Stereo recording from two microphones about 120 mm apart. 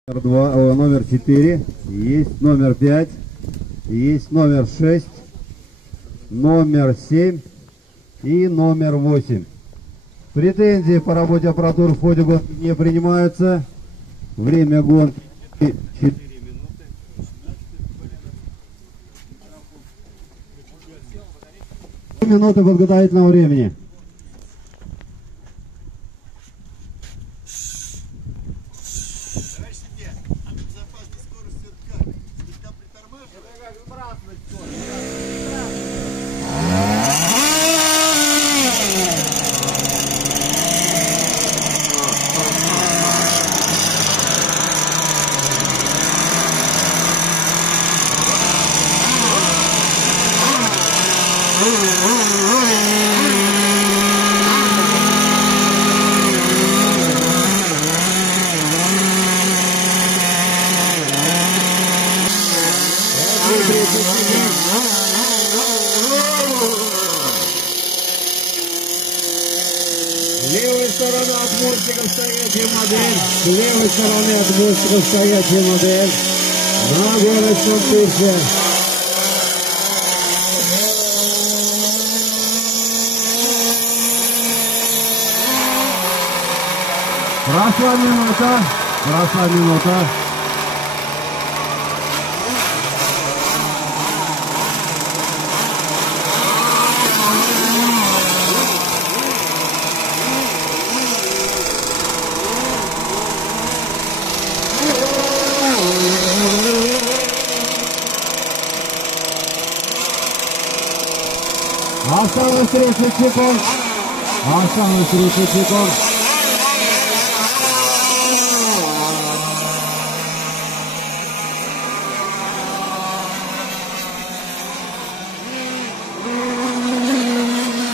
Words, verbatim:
Номер два, о, номер четыре, есть номер пять, есть номер шесть, номер семь и номер восемь. Претензии по работе аппаратуры в ходе гонки не принимаются. Время гонки четыре минуты. Минуты подготовительного времени. Левой стороны от мостика стоячая модель. С левой стороны от мостика стоячая модель. На гоночном курсе. Прошла минута. Прошла минута. Осталось тридцать секунд. Осталось тридцать секунд.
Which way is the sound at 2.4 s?
60° left (ahead or behind).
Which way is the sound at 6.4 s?
55° left (ahead or behind).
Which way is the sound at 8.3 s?
75° left (ahead or behind).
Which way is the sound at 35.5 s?
Centre (ahead or behind).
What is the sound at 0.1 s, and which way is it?
A man's voice, 55° left (ahead or behind).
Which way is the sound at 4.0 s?
75° left (ahead or behind).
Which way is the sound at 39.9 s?
Centre (ahead or behind).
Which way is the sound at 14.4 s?
85° left.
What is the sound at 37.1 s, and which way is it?
Chainsaw, 5° right (ahead or behind).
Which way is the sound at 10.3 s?
65° left (ahead or behind).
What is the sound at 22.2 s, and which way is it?
Speech, 65° left (ahead or behind).